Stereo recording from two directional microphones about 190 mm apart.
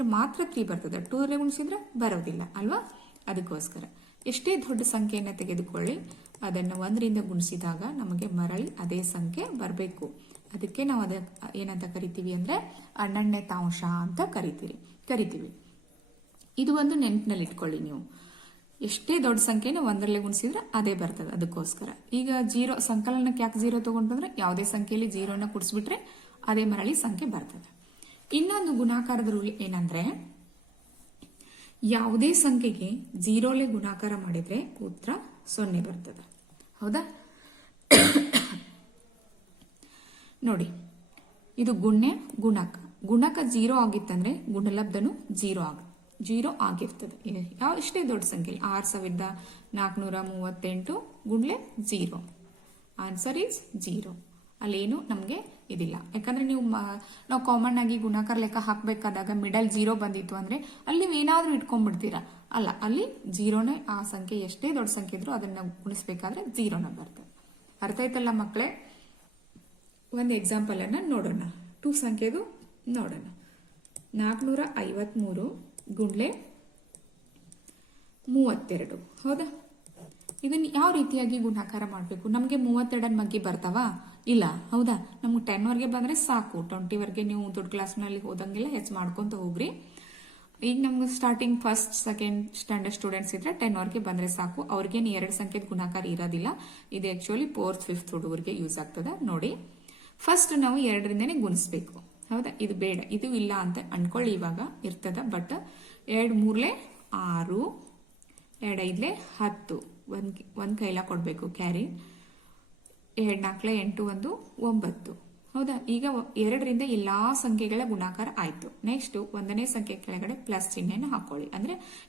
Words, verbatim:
ಮಾತ್ರ ತ್ರೀ ಬರ್ತದೆ, ಟೂ ರೆ ಗುಣಿಸಿದ್ರೆ ಬರೋದಿಲ್ಲ ಅಲ್ವಾ. ಅದಕ್ಕೋಸ್ಕರ ಎಷ್ಟೇ ದೊಡ್ಡ ಸಂಖ್ಯೆಯನ್ನು ತೆಗೆದುಕೊಳ್ಳಿ, ಅದನ್ನು ಒಂದರಿಂದ ಗುಣಿಸಿದಾಗ ನಮಗೆ ಮರಳಿ ಅದೇ ಸಂಖ್ಯೆ ಬರಬೇಕು. ಅದಕ್ಕೆ ನಾವು ಅದ ಏನಂತ ಕರಿತೀವಿ ಅಂದ್ರೆ ಅನನ್ಯತಾಂಶ ಅಂತ ಕರಿತೀವಿ ಕರಿತೀವಿ ಇದು ಒಂದು ನೆನಪಿನಲ್ಲಿ ಇಟ್ಕೊಳ್ಳಿ ನೀವು. ಎಷ್ಟೇ ದೊಡ್ಡ ಸಂಖ್ಯೆನ ಒಂದರಲ್ಲೇ ಗುಣಿಸಿದ್ರೆ ಅದೇ ಬರ್ತದೆ. ಅದಕ್ಕೋಸ್ಕರ ಈಗ ಜೀರೋ ಸಂಕಲನಕ್ಕೆ ಯಾಕೆ ಜೀರೋ ತಗೊಂಡ್ರೆ ಯಾವುದೇ ಸಂಖ್ಯೆಯಲ್ಲಿ ಜೀರೋನ ಕೂಡಿಸ್ಬಿಟ್ರೆ ಅದೇ ಮರಳಿ ಸಂಖ್ಯೆ ಬರ್ತದೆ. ಇನ್ನೊಂದು ಗುಣಾಕಾರದ ರೂಲ್ ಏನಂದ್ರೆ, ಯಾವುದೇ ಸಂಖ್ಯೆಗೆ ಜೀರೋಲೆ ಗುಣಾಕಾರ ಮಾಡಿದ್ರೆ ಉತ್ತರ ಸೊನ್ನೆ ಬರ್ತದೆ. ಹೌದಾ? ನೋಡಿ, ಇದು ಗುಣ್ಯ ಗುಣಕ. ಗುಣಕ ಜೀರೋ ಆಗಿತ್ತಂದ್ರೆ ಗುಣಲಬ್ಧನು ಜೀರೋ ಆಗ ಜೀರೋ ಆಗಿರ್ತದೆ. ಯಾವ ಎಷ್ಟೇ ದೊಡ್ಡ ಸಂಖ್ಯೆ, ಆರು ಸಾವಿರದ ನಾಲ್ಕುನೂರ ಮೂವತ್ತೆಂಟು ಗುಣ್ಲೆ ಜೀರೋ, ಆನ್ಸರ್ ಈಸ್ ಜೀರೋ. ಅಲ್ಲೇನು ನಮಗೆ ಇದಿಲ್ಲ. ಯಾಕಂದ್ರೆ ನೀವು ನಾವು ಕಾಮನ್ ಆಗಿ ಗುಣಾಕಾರ ಲೆಕ್ಕ ಹಾಕಬೇಕಾದಾಗ ಮಿಡಲ್ ಜೀರೋ ಬಂದಿತ್ತು ಅಂದ್ರೆ ಅಲ್ಲಿ ಏನಾದ್ರೂ ಇಟ್ಕೊಂಡ್ಬಿಡ್ತೀರಾ. ಅಲ್ಲ, ಅಲ್ಲಿ ಜೀರೋನೇ ಆ ಸಂಖ್ಯೆ ಎಷ್ಟೇ ದೊಡ್ಡ ಸಂಖ್ಯೆ ಇದ್ರು ಅದನ್ನ ಗುಣಿಸ್ಬೇಕಾದ್ರೆ ಜೀರೋನ ಬರ್ತದೆ. ಅರ್ಥ ಆಯ್ತಲ್ಲ ಮಕ್ಕಳೇ? ಒಂದು ಎಕ್ಸಾಂಪಲ್ ಅನ್ನ ನೋಡೋಣ. ಟೂ ಸಂಖ್ಯೆದು ನೋಡೋಣ. ನಾಲ್ಕುನೂರ ಐವತ್ಮೂರು ಗುಂಡ್ಲೆ ಮೂವತ್ತೆರಡು. ಹೌದಾ? ಇದನ್ನ ಯಾವ ರೀತಿಯಾಗಿ ಗುಣಾಕಾರ ಮಾಡಬೇಕು? ನಮಗೆ ಮೂವತ್ತೆರಡನ ಮಗ್ಗಿ ಬರ್ತಾವ? ಇಲ್ಲ. ಹೌದಾ? ನಮ್ಗೆ ಟೆನ್ ವರ್ಗೆ ಬಂದ್ರೆ ಸಾಕು. ಟ್ವೆಂಟಿ ವರ್ಗೆ ನೀವು ದೊಡ್ಡ ಕ್ಲಾಸ್ನಲ್ಲಿ ಹೋದಂಗೆಲ್ಲ ಹೆಚ್ಚು ಮಾಡ್ಕೊಂತ ಹೋಗ್ರಿ. ಈಗ ನಮ್ಗೆ starting first second standard students ಇದ್ರೆ ಟೆನ್ ವರ್ಗೆ ಬಂದ್ರೆ ಸಾಕು. ಅವ್ರಿಗೇನು ಎರಡು ಸಂಖ್ಯೆದ ಗುಣಾಕಾರ ಇರೋದಿಲ್ಲ. ಇದು ಆಕ್ಚುಲಿ ಫೋರ್ತ್ ಫಿಫ್ತ್ ಹುಡುಗರಿಗೆ ಯೂಸ್ ಆಗ್ತದೆ. ನೋಡಿ, ಫಸ್ಟ್ ನಾವು ಎರಡರಿಂದನೇ ಗುಣಿಸ್ಬೇಕು. ಹೌದಾ? ಇದು ಬೇಡ, ಇದು ಇಲ್ಲ ಅಂತ ಅನ್ಕೊಳ್ಳಿ. ಇವಾಗ ಇರ್ತದ, ಬಟ್ ಎರಡು ಮೂರ್ಲೆ ಆರು, ಎರಡು ಐದ್ಲೆ ಹತ್ತು, ಒಂದ್ ಒಂದ್ ಕೈಲ ಕೊಡ್ಬೇಕು ಕ್ಯಾರಿ, ಎರಡ್ ನಾಲ್ಕಲೆ ಎಂಟು, ಒಂದು ಒಂಬತ್ತು. ಹೌದಾ? ಈಗ ಎರಡರಿಂದ ಎಲ್ಲಾ ಸಂಖ್ಯೆಗಳ ಗುಣಾಕಾರ ಆಯ್ತು. ನೆಕ್ಸ್ಟ್ ಒಂದನೇ ಸಂಖ್ಯೆ ಕೆಳಗಡೆ ಪ್ಲಸ್ ಚಿಹ್ನೆನ ಹಾಕೊಳ್ಳಿ. ಅಂದ್ರೆ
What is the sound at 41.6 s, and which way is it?
A woman's voice, 30° right (ahead or behind).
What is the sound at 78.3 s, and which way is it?
A woman's voice, 35° right (ahead or behind).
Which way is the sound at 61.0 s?
25° right (ahead or behind).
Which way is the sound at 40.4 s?
30° right (ahead or behind).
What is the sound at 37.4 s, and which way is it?
Cough, 15° right (ahead or behind).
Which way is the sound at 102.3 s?
35° right (ahead or behind).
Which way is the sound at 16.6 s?
25° right (ahead or behind).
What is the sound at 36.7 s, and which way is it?
A woman's voice, 20° right (ahead or behind).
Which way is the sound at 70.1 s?
30° right (ahead or behind).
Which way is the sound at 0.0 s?
25° right (ahead or behind).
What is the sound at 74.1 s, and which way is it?
A woman's voice, 35° right (ahead or behind).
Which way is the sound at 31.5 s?
35° right (ahead or behind).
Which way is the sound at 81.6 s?
20° right (ahead or behind).